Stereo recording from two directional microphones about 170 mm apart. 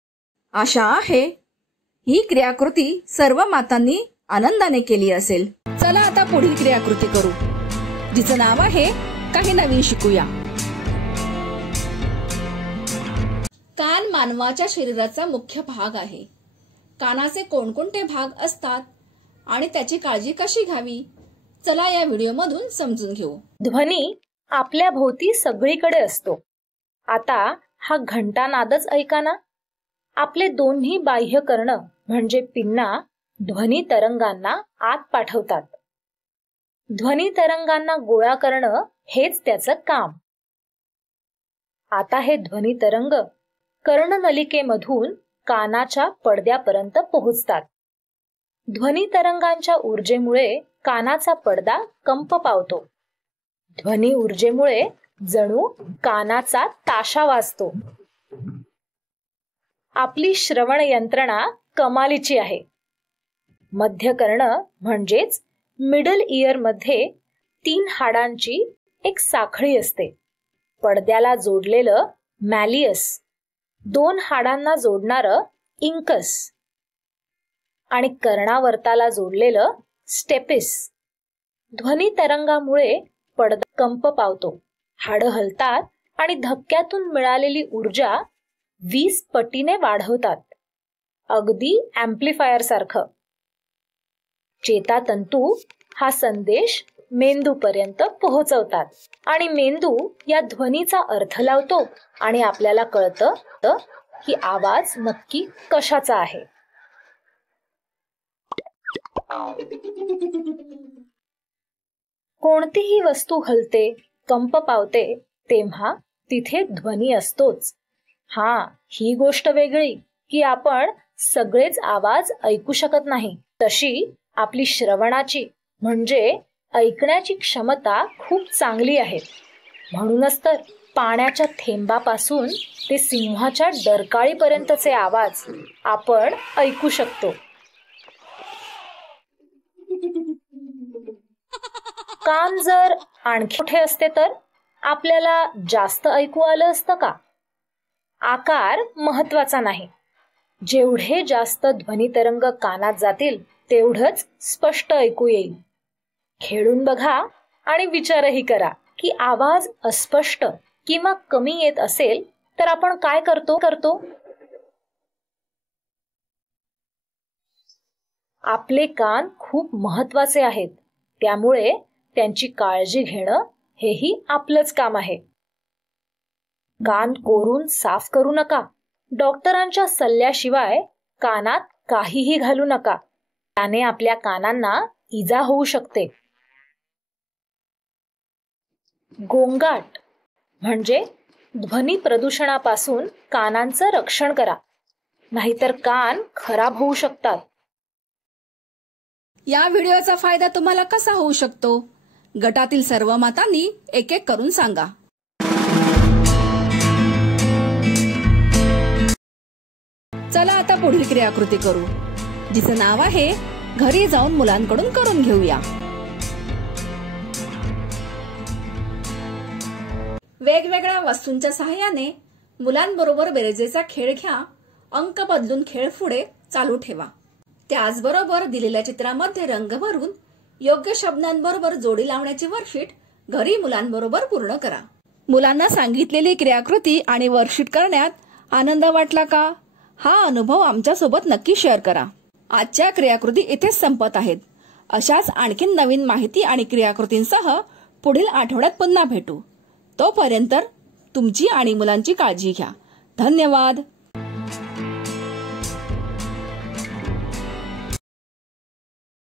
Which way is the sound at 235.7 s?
55° right (ahead or behind).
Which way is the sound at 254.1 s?
Centre (ahead or behind).